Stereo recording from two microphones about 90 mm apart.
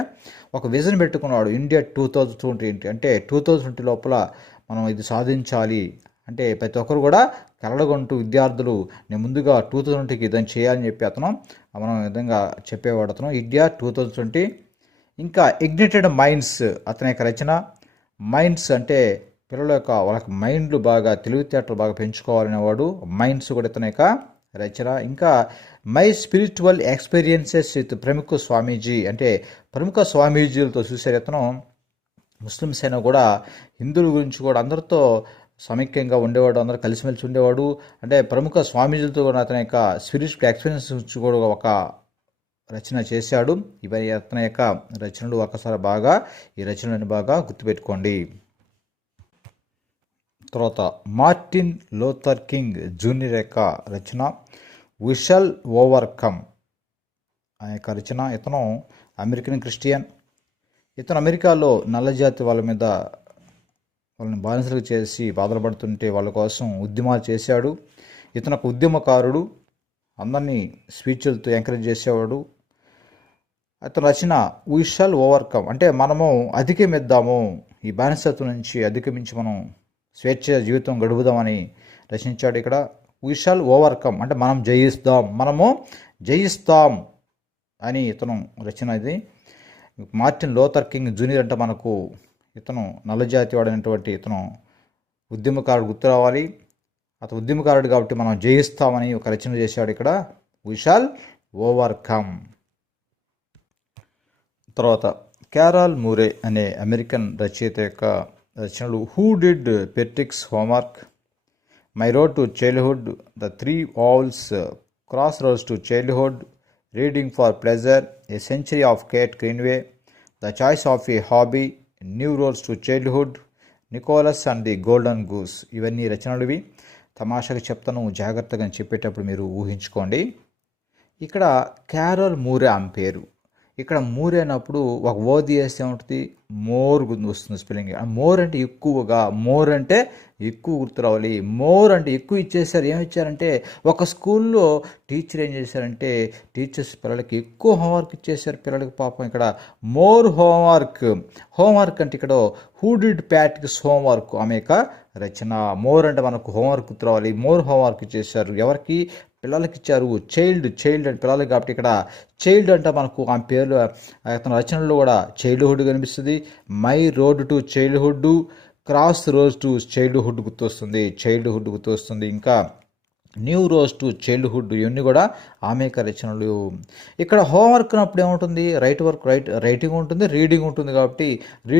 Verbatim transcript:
ఒక విజన్ పెట్టుకున్నాడు, India two thousand twenty అంటే టూ థౌజండ్ ట్వంటీ లోపల మనం ఇది సాధించాలి అంటే ప్రతి ఒక్కరు కూడా కలలుగంటూ విద్యార్థులు నేను ముందుగా టూ థౌజండ్ ట్వంటీకి ఇదని చేయాలని చెప్పి అతను మనం విధంగా చెప్పేవాడు అతను ఇండియా టూ థౌజండ్ ట్వంటీ. ఇంకా ఇగ్నిటెడ్ మైండ్స్ అతని యొక్క రచన. మైండ్స్ అంటే పిల్లల యొక్క వాళ్ళకి మైండ్లు బాగా తెలివితేటలు బాగా పెంచుకోవాలనేవాడు. మైండ్స్ కూడా ఇతని యొక్క రచన. ఇంకా మై స్పిరిచువల్ ఎక్స్పీరియన్సెస్ విత్ ప్రముఖ స్వామీజీ అంటే ప్రముఖ స్వామీజీలతో చూసే ఇతను ముస్లిమ్స్ అయినా కూడా హిందువుల గురించి కూడా అందరితో సమైక్యంగా ఉండేవాడు, అందరూ కలిసిమెలిసి ఉండేవాడు. అంటే ప్రముఖ స్వామీజీలతో కూడా అతని యొక్క స్పిరిచువల్ ఎక్స్పీరియన్స్ గురించి కూడా ఒక రచన చేశాడు. ఇవన్నీ అతని యొక్క రచనలు ఒకసారి బాగా ఈ రచనలను బాగా గుర్తుపెట్టుకోండి. తర్వాత మార్టిన్ లూథర్ కింగ్ జూనియర్ యొక్క రచన వి షల్ ఓవర్కమ్ ఆ యొక్క రచన. ఇతను అమెరికన్ క్రిస్టియన్. ఇతను అమెరికాలో నల్లజాతి వాళ్ళ మీద వాళ్ళని బానిసలు చేసి బాధలు పడుతుంటే వాళ్ళ కోసం ఉద్యమాలు చేశాడు. ఇతను ఒక ఉద్యమకారుడు, అందరినీ స్పీచ్లతో ఎంకరేజ్ చేసేవాడు. అతను రచన వి షల్ ఓవర్కమ్ అంటే మనము అధిగమిద్దాము, ఈ బానిసత్వం నుంచి అధిగమించి మనం స్వేచ్ఛ జీవితం గడుపుదామని రచించాడు. ఇక్కడ వి షల్ ఓవర్కమ్ అంటే మనం జయిస్తాం, మనము జయిస్తాం అని ఇతను రచన. ఇది మార్టిన్ లూథర్ కింగ్ జూనియర్ అంటే మనకు ఇతను నల్లజాతి వాడైనటువంటి ఇతను ఉద్యమకారుడు గుర్తు రావాలి. అతను ఉద్యమకారుడు కాబట్టి మనం జయిస్తామని ఒక రచన చేశాడు ఇక్కడ వి షల్ ఓవర్కమ్. తర్వాత క్యారల్ మూరే అనే అమెరికన్ రచయిత యొక్క రచనలు who did పెట్రిక్స్ homework, my road to childhood, the three ఆల్స్, cross roads to childhood, reading for pleasure, a century of Kate Greenway, the choice of A hobby, new roads to childhood, Nicholas and the golden goose. ఇవన్నీ రచనలు. ఇవి తమాషాగా చెప్తాను, జాగ్రత్తగా చెప్పేటప్పుడు మీరు ఊహించుకోండి. ఇక్కడ క్యారల్ మూరే ఆమె పేరు. ఇక్కడ మూరే అన్నప్పుడు ఒక ఓది వేస్తే ఉంటుంది మోర్ గుర్తు వస్తుంది స్పెల్లింగ్. మోర్ అంటే ఎక్కువగా, మోర్ అంటే ఎక్కువ గుర్తు రావాలి. మోర్ అంటే ఎక్కువ ఇచ్చేసారు. ఏమి ఇచ్చారంటే ఒక స్కూల్లో టీచర్ ఏం చేశారంటే టీచర్స్ పిల్లలకి ఎక్కువ హోంవర్క్ ఇచ్చేసారు పిల్లలకి. పాపం ఇక్కడ మోర్ హోంవర్క్. హోంవర్క్ అంటే ఇక్కడ హూ డిడ్ ప్యాట్రిక్స్ హోంవర్క్ ఆమె యొక్క రచన. మోర్ అంటే మనకు హోంవర్క్ గుర్తు రావాలి. మోర్ హోంవర్క్ ఇచ్చేసారు. ఎవరికి? పిల్లలకి ఇచ్చారు. చైల్డ్ చైల్డ్ అంటే పిల్లలకి కాబట్టి ఇక్కడ చైల్డ్ అంటే మనకు ఆ పేరు అతని రచనలో కూడా చైల్డ్హుడ్ కనిపిస్తుంది. My road to childhood, cross road to childhood గుర్తొస్తుంది, చైల్డ్హుడ్ గుర్తొస్తుంది. ఇంకా న్యూ రోజ్ టు చైల్డ్హుడ్, ఇవన్నీ కూడా ఆమె యొక్క రచనలు. ఇక్కడ హోంవర్క్ అన్నప్పుడు ఏముంటుంది? రైట్ వర్క్ రైట్ రైటింగ్ ఉంటుంది, రీడింగ్ ఉంటుంది. కాబట్టి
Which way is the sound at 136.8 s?
40° left (ahead or behind).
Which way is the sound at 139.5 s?
35° left (ahead or behind).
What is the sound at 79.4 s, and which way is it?
Speech, 20° left (ahead or behind).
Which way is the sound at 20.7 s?
60° left (ahead or behind).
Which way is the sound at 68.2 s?
50° left (ahead or behind).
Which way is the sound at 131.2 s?
40° left (ahead or behind).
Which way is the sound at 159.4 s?
45° left (ahead or behind).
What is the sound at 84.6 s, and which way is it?
Speech, 40° left (ahead or behind).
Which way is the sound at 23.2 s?
50° left (ahead or behind).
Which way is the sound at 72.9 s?
40° left (ahead or behind).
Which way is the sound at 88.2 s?
30° left (ahead or behind).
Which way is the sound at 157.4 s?
50° left (ahead or behind).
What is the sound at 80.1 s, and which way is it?
Speech, 45° left (ahead or behind).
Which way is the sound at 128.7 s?
50° left (ahead or behind).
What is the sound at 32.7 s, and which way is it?
Speech, 45° left (ahead or behind).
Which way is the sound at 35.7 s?
40° left (ahead or behind).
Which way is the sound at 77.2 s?
25° left (ahead or behind).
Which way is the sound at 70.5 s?
50° left (ahead or behind).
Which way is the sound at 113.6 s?
35° left (ahead or behind).